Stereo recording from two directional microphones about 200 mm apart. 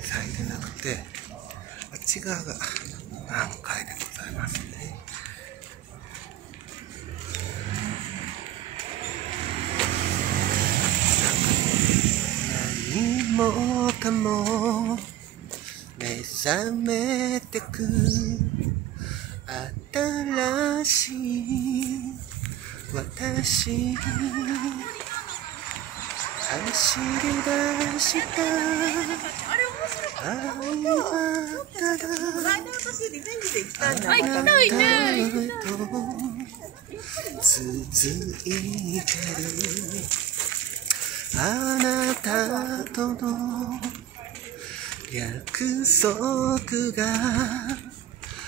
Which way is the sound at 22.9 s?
Centre (ahead or behind).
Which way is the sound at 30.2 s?
Centre (ahead or behind).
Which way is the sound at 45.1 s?
5° left (ahead or behind).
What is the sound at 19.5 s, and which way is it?
Speech, 5° left (ahead or behind).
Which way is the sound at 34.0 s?
50° left (ahead or behind).